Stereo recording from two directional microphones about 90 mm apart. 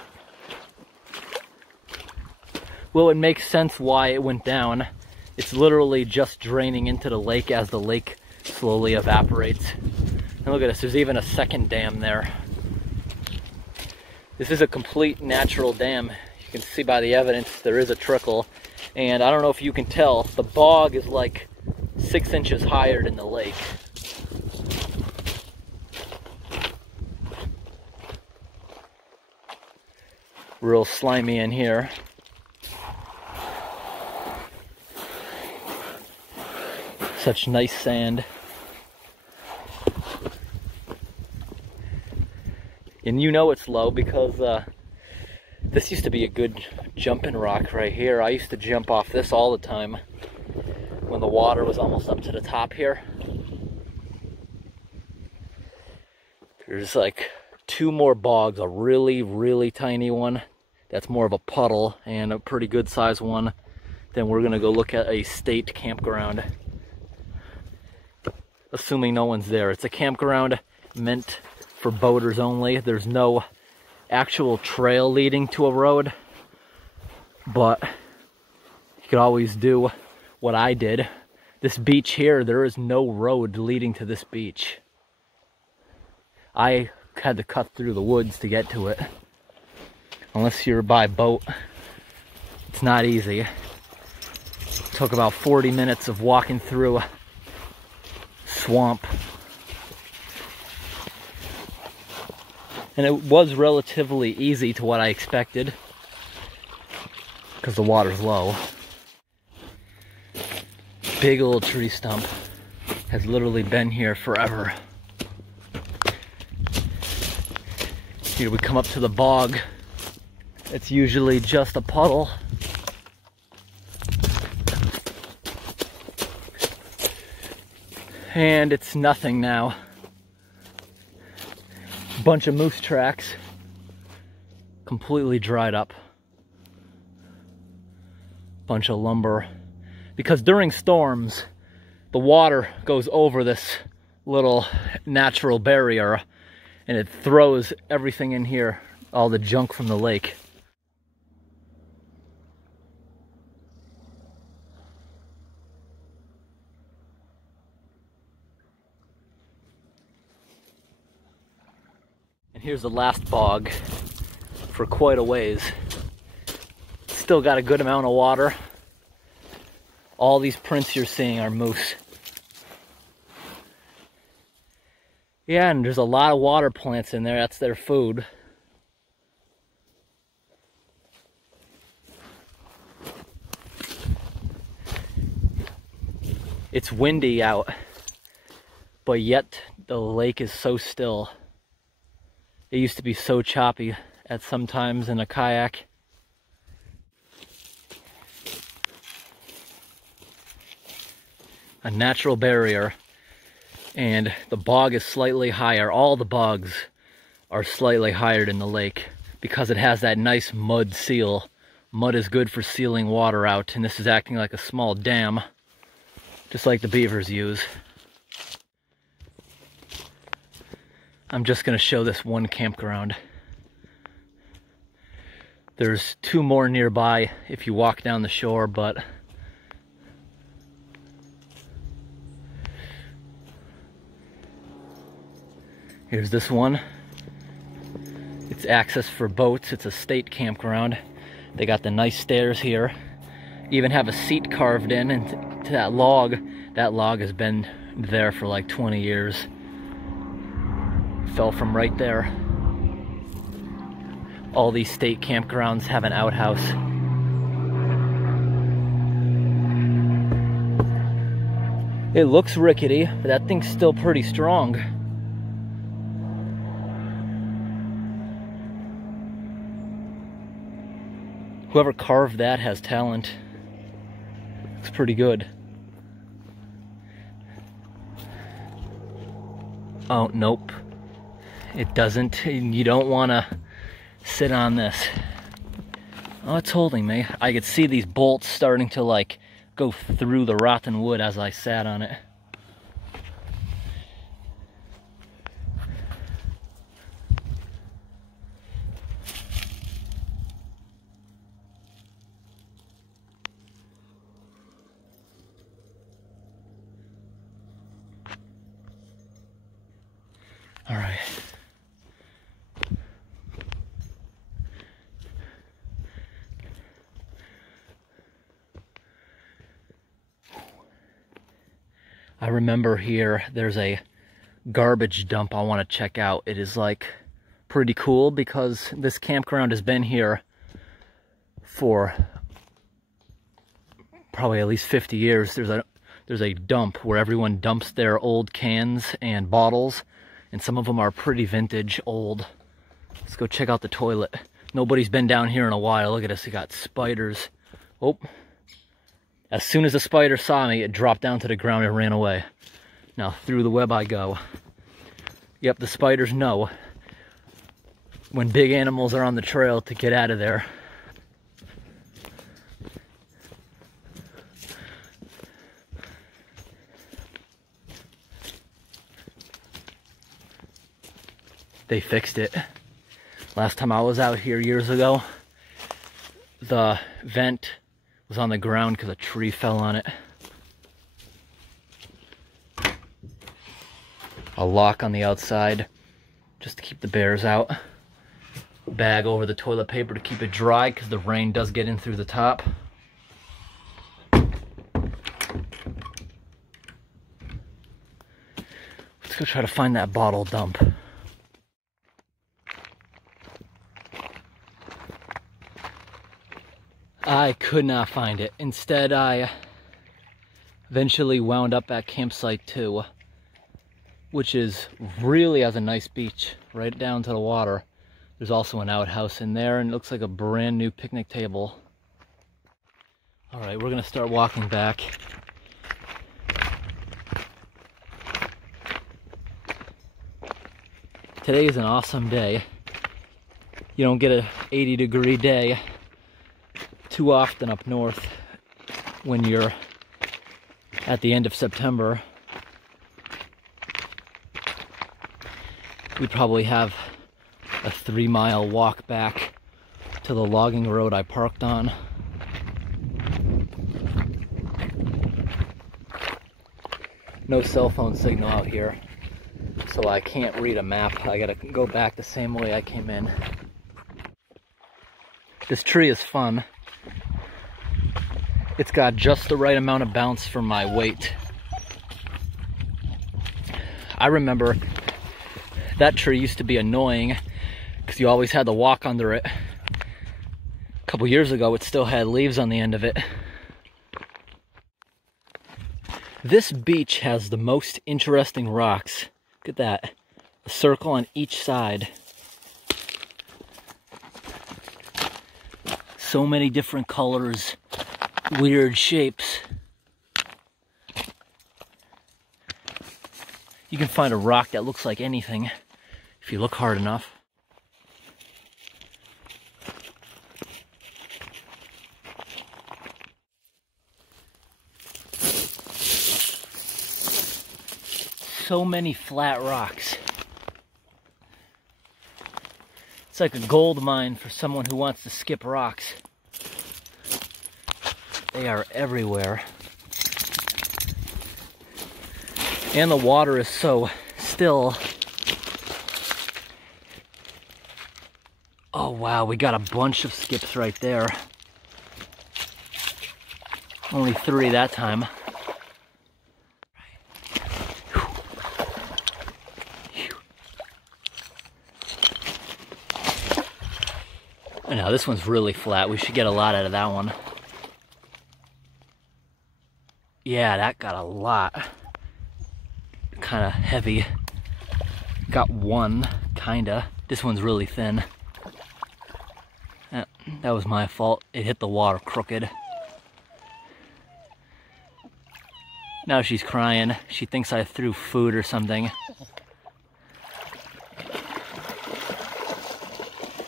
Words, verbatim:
Well, it makes sense why it went down. It's literally just draining into the lake as the lake slowly evaporates. And look at this, there's even a second dam there. This is a complete natural dam. You can see by the evidence there is a trickle. And I don't know if you can tell, the bog is like six inches higher than the lake. Real slimy in here. Such nice sand. And you know it's low because uh, this used to be a good jumping rock right here. I used to jump off this all the time when the water was almost up to the top here. There's like two more bogs, a really, really tiny one that's more of a puddle and a pretty good sized one. Then we're gonna go look at a state campground. Assuming no one's there. It's a campground meant for boaters only. There's no actual trail leading to a road, but you could always do what I did. This beach here, there is no road leading to this beach. I had to cut through the woods to get to it. Unless you're by boat, it's not easy. It took about forty minutes of walking through a swamp. And it was relatively easy to what I expected because the water's low. Big old tree stump has literally been here forever. Here we come up to the bog. It's usually just a puddle. And it's nothing now. Bunch of moose tracks, completely dried up. Bunch of lumber. Because during storms, the water goes over this little natural barrier and it throws everything in here, all the junk from the lake. And here's the last bog for quite a ways. Still got a good amount of water. All these prints you're seeing are moose. Yeah, and there's a lot of water plants in there. That's their food. It's windy out, but yet the lake is so still. It used to be so choppy at some times in a kayak. A natural barrier, and the bog is slightly higher. All the bogs are slightly higher than the lake because it has that nice mud seal. Mud is good for sealing water out, and this is acting like a small dam, just like the beavers use. I'm just going to show this one campground. There's two more nearby if you walk down the shore, but here's this one. It's access for boats. It's a state campground. They got the nice stairs here. Even have a seat carved in and to that log. That log has been there for like twenty years. Fell from right there. All these state campgrounds have an outhouse. It looks rickety, but that thing's still pretty strong. Whoever carved that has talent. It's pretty good. Oh, nope. It doesn't. You don't want to sit on this. Oh, it's holding me. I could see these bolts starting to like go through the rotten wood as I sat on it. All right. I remember here, there's a garbage dump I want to check out. It is like pretty cool because this campground has been here for probably at least fifty years. There's a there's a dump where everyone dumps their old cans and bottles, and some of them are pretty vintage, old. Let's go check out the toilet. Nobody's been down here in a while. Look at this, we got spiders. Oh, as soon as the spider saw me, it dropped down to the ground and ran away. Now through the web I go. Yep, the spiders know when big animals are on the trail to get out of there. They fixed it. Last time I was out here years ago, the vent was on the ground because a tree fell on it. A lock on the outside just to keep the bears out. Bag over the toilet paper to keep it dry because the rain does get in through the top. Let's go try to find that bottle dump. I could not find it. Instead, I eventually wound up at campsite two, which is really has a nice beach right down to the water. There's also an outhouse in there, and it looks like a brand new picnic table. All right, we're gonna start walking back. Today is an awesome day. You don't get an eighty degree day too often up north when you're at the end of September. We probably have a three mile walk back to the logging road I parked on. No cell phone signal out here, so I can't read a map. I gotta go back the same way I came in. This tree is fun. It's got just the right amount of bounce for my weight. I remember that tree used to be annoying because you always had to walk under it. A couple years ago, it still had leaves on the end of it. This beach has the most interesting rocks. Look at that. A circle on each side. So many different colors. Weird shapes. You can find a rock that looks like anything if you look hard enough. So many flat rocks. It's like a gold mine for someone who wants to skip rocks. They are everywhere. And the water is so still. Oh wow, we got a bunch of skips right there. Only three that time. I know, this one's really flat. We should get a lot out of that one. Yeah, that got a lot. Kind of heavy. Got one, kinda. This one's really thin. That, that was my fault. It hit the water crooked. Now she's crying. She thinks I threw food or something.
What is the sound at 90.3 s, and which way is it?
Speech, 15° right (ahead or behind).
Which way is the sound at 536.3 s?
20° right (ahead or behind).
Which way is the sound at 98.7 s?
Centre (ahead or behind).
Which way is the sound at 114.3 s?
5° right (ahead or behind).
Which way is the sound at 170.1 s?
Centre (ahead or behind).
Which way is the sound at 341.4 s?
10° left (ahead or behind).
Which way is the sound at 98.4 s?
20° right (ahead or behind).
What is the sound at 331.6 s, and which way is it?
Speech, 40° right (ahead or behind).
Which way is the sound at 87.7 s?
50° right (ahead or behind).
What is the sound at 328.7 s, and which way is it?
Speech, 50° right (ahead or behind).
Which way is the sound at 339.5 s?
25° right (ahead or behind).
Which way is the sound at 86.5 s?
20° right (ahead or behind).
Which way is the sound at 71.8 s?
15° right (ahead or behind).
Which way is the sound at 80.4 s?
5° left (ahead or behind).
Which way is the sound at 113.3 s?
10° left (ahead or behind).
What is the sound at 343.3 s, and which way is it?
Speech, 25° right (ahead or behind).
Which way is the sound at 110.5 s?
Centre (ahead or behind).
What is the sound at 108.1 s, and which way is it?
Speech, 20° right (ahead or behind).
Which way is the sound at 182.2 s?
Centre (ahead or behind).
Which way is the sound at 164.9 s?
20° left (ahead or behind).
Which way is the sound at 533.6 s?
5° right (ahead or behind).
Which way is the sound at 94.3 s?
30° right (ahead or behind).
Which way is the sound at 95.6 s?
15° right (ahead or behind).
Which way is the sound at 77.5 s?
15° right (ahead or behind).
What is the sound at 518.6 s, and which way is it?
Speech, 15° left (ahead or behind).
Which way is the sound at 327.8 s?
10° right (ahead or behind).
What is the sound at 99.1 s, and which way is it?
Dog, 5° right (ahead or behind).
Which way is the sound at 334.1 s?
20° right (ahead or behind).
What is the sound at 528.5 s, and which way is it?
Speech, 20° left (ahead or behind).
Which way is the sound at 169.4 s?
Centre (ahead or behind).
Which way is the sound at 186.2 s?
Centre (ahead or behind).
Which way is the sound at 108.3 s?
5° right (ahead or behind).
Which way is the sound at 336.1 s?
5° right (ahead or behind).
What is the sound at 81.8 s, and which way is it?
Speech, centre (ahead or behind).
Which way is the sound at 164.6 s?
15° left (ahead or behind).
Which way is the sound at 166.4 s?
5° right (ahead or behind).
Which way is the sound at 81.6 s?
20° right (ahead or behind).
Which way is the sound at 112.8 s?
5° left (ahead or behind).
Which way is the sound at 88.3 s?
35° right (ahead or behind).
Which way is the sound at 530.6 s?
30° right (ahead or behind).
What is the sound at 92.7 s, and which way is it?
Speech, 15° right (ahead or behind).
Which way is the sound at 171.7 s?
5° right (ahead or behind).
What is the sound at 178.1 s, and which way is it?
Speech, 10° left (ahead or behind).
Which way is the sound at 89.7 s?
Centre (ahead or behind).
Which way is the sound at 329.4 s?
15° right (ahead or behind).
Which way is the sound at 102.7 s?
Centre (ahead or behind).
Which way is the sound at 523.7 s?
20° left (ahead or behind).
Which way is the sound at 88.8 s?
20° right (ahead or behind).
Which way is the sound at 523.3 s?
5° left (ahead or behind).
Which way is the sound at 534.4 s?
10° right (ahead or behind).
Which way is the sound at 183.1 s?
Centre (ahead or behind).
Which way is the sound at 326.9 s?
25° right (ahead or behind).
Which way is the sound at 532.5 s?
5° right (ahead or behind).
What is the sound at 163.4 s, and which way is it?
Speech, 10° right (ahead or behind).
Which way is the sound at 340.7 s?
25° left (ahead or behind).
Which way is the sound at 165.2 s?
Centre (ahead or behind).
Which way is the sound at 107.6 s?
30° right (ahead or behind).